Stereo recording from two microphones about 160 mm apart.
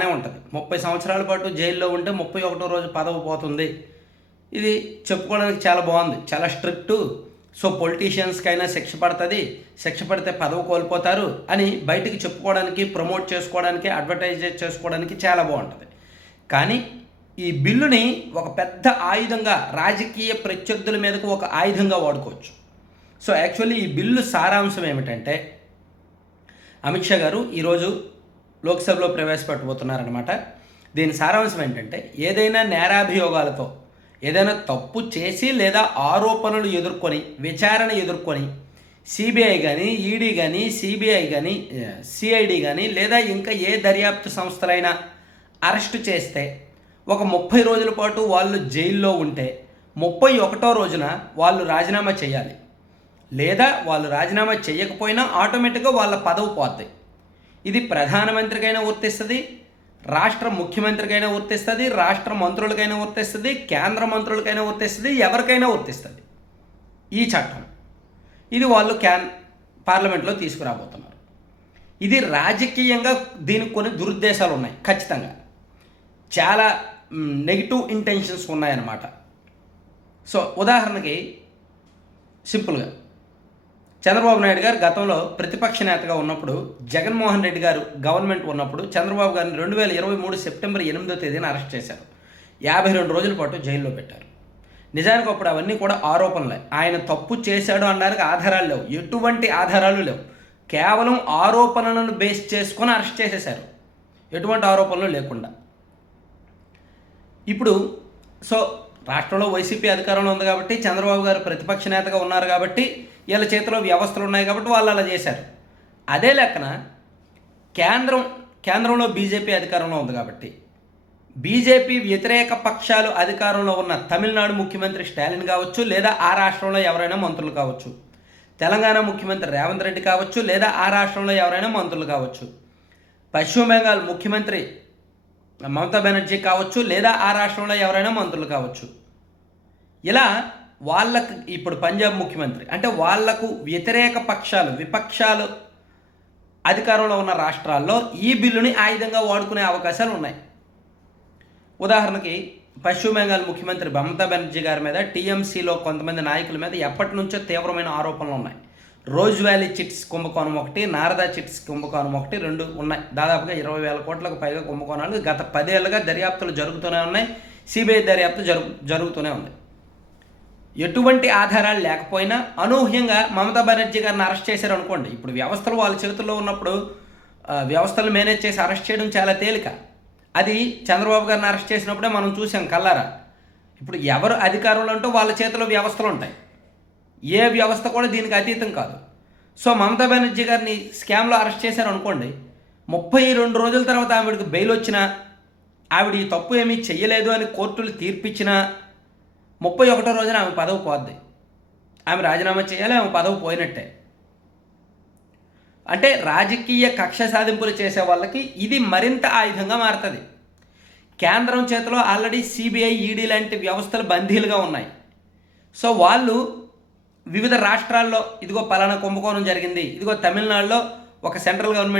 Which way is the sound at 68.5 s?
15° right (ahead or behind).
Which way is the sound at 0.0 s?
15° right (ahead or behind).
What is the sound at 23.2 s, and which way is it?
A woman's voice, 15° right (ahead or behind).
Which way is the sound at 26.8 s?
15° right (ahead or behind).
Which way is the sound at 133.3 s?
15° right (ahead or behind).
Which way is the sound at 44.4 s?
15° right (ahead or behind).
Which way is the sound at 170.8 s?
15° right (ahead or behind).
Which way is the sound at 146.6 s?
15° right (ahead or behind).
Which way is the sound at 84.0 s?
15° right (ahead or behind).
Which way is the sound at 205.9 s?
10° right (ahead or behind).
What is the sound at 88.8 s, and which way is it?
A man's voice, 10° right (ahead or behind).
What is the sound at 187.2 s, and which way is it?
A man's voice, 10° right (ahead or behind).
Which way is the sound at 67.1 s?
15° right (ahead or behind).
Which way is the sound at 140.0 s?
15° right (ahead or behind).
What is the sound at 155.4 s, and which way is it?
Speech, 15° right (ahead or behind).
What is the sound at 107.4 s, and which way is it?
A man's voice, 10° right (ahead or behind).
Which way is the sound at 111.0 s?
15° right (ahead or behind).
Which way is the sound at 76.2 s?
15° right (ahead or behind).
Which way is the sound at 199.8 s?
15° right (ahead or behind).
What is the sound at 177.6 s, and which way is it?
A man's voice, 15° right (ahead or behind).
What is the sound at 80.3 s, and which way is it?
Speech, 15° right (ahead or behind).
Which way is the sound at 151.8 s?
15° right (ahead or behind).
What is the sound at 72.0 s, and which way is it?
Speech, 15° right (ahead or behind).